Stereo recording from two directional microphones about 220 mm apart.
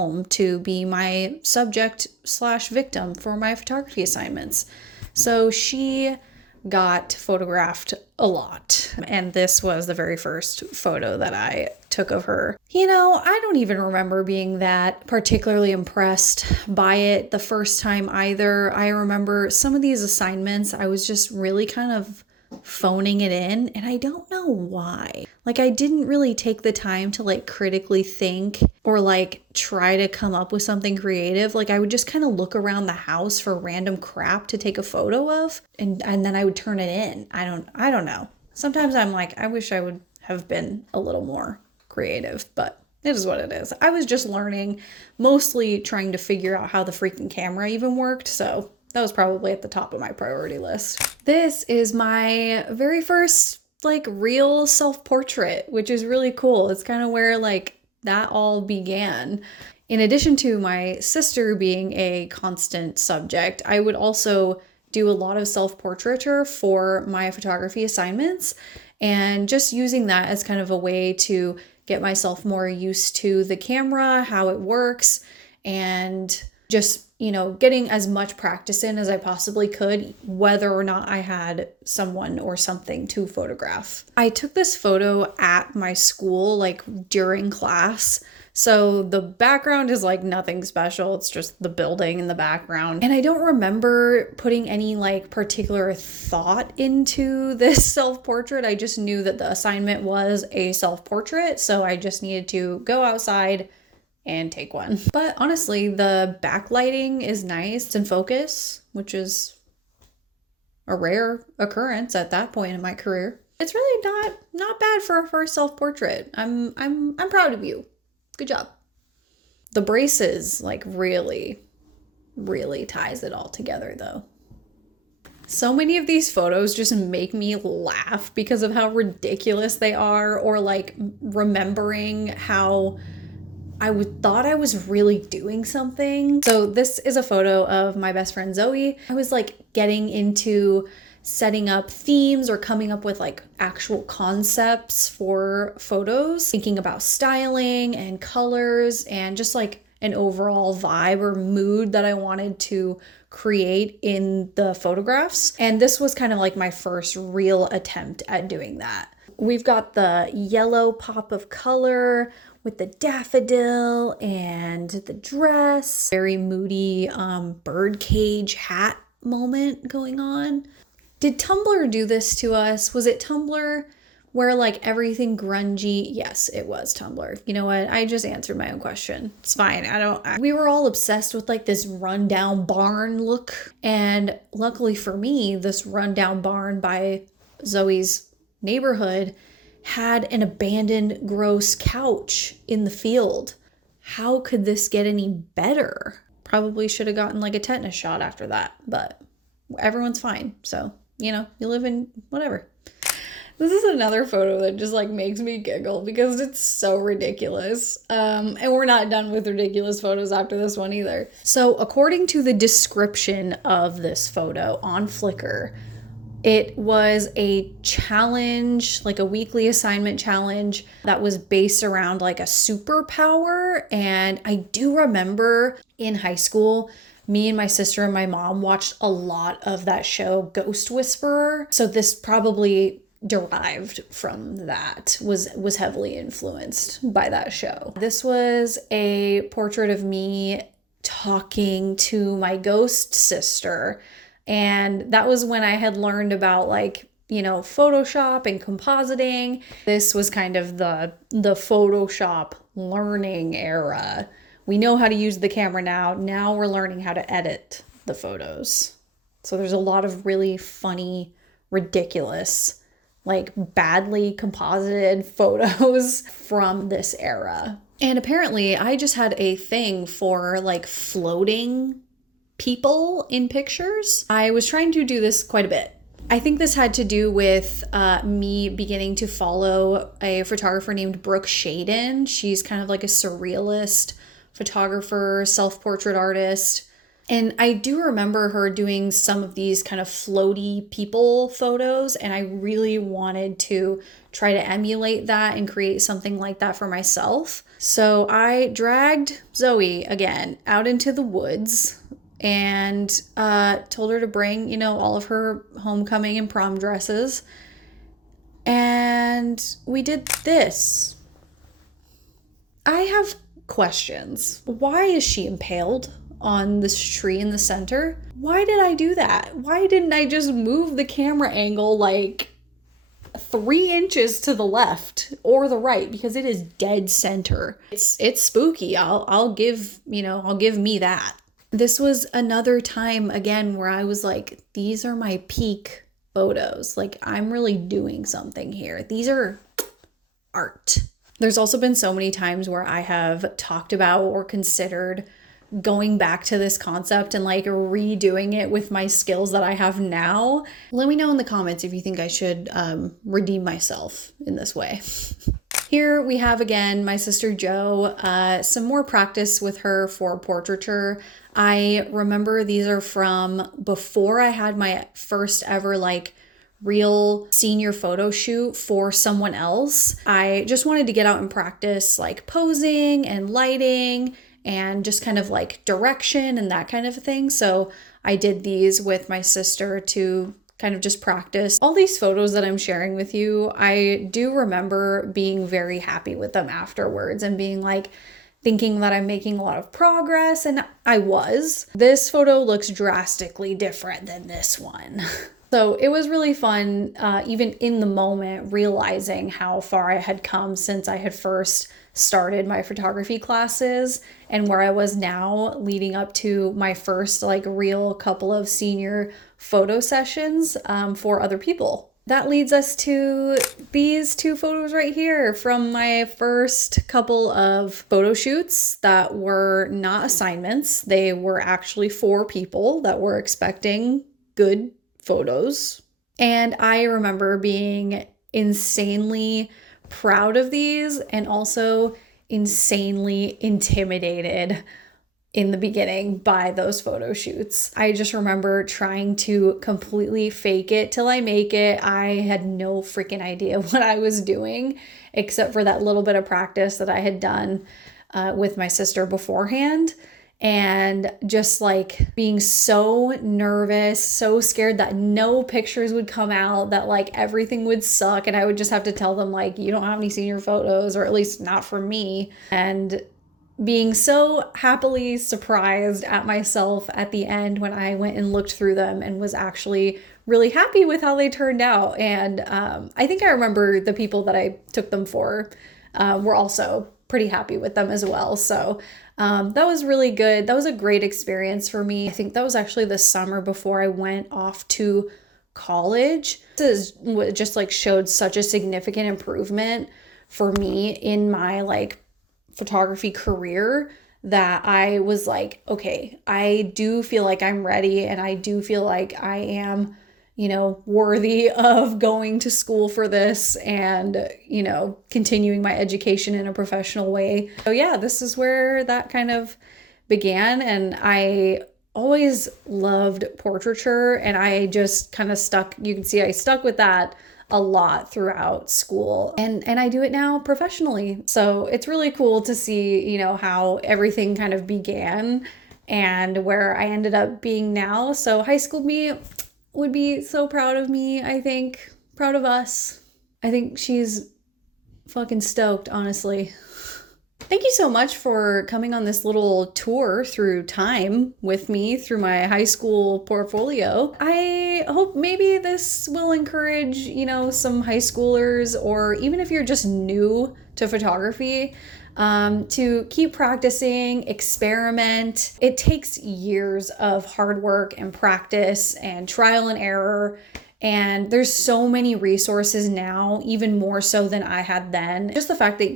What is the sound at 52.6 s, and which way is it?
Speech, 40° right (ahead or behind).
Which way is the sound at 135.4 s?
50° right (ahead or behind).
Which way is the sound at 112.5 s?
40° right (ahead or behind).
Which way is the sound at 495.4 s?
45° right (ahead or behind).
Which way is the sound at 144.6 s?
50° right (ahead or behind).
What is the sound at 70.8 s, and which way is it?
Speech, 35° right (ahead or behind).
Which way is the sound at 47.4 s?
40° right (ahead or behind).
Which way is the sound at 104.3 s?
40° right (ahead or behind).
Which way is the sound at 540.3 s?
60° right (ahead or behind).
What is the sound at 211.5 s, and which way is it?
Speech, 50° right (ahead or behind).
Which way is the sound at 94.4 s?
55° right (ahead or behind).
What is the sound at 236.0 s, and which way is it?
A woman's voice, 50° right (ahead or behind).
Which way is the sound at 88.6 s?
50° right (ahead or behind).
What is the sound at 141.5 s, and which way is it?
Speech, 40° right (ahead or behind).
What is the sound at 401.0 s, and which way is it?
A woman's voice, 50° right (ahead or behind).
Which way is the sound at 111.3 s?
65° right (ahead or behind).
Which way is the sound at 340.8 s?
40° right (ahead or behind).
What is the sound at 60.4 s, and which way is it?
Speech, 65° right (ahead or behind).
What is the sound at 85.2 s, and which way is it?
Speech, 60° right (ahead or behind).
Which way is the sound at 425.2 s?
45° right (ahead or behind).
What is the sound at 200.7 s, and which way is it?
Speech, 60° right (ahead or behind).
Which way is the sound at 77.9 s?
65° right (ahead or behind).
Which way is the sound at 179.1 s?
60° right (ahead or behind).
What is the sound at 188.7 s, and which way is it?
A woman's voice, 70° right (ahead or behind).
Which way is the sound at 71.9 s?
65° right (ahead or behind).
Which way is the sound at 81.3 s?
60° right (ahead or behind).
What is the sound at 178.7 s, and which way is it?
Speech, 40° right (ahead or behind).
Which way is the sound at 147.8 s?
55° right (ahead or behind).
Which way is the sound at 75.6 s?
60° right (ahead or behind).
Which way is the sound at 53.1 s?
55° right (ahead or behind).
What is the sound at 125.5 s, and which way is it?
Speech, 35° right (ahead or behind).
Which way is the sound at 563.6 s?
55° right (ahead or behind).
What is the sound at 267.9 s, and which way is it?
Speech, 35° right (ahead or behind).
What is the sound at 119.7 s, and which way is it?
Speech, 65° right (ahead or behind).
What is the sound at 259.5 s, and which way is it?
Speech, 45° right (ahead or behind).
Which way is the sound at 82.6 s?
55° right (ahead or behind).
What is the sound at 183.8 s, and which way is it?
Speech, 65° right (ahead or behind).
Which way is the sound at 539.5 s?
35° right (ahead or behind).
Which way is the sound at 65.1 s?
40° right (ahead or behind).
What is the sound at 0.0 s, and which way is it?
A woman's voice, 45° right (ahead or behind).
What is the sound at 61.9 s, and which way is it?
Speech, 65° right (ahead or behind).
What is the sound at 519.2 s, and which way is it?
Speech, 50° right (ahead or behind).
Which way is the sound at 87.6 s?
60° right (ahead or behind).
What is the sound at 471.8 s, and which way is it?
Speech, 50° right (ahead or behind).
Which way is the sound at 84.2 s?
40° right (ahead or behind).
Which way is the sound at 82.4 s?
35° right (ahead or behind).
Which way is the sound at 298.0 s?
65° right (ahead or behind).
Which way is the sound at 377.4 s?
40° right (ahead or behind).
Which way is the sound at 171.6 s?
40° right (ahead or behind).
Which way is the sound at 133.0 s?
65° right (ahead or behind).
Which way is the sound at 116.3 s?
70° right (ahead or behind).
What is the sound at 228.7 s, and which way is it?
A woman's voice, 50° right (ahead or behind).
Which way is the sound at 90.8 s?
60° right (ahead or behind).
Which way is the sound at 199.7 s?
40° right (ahead or behind).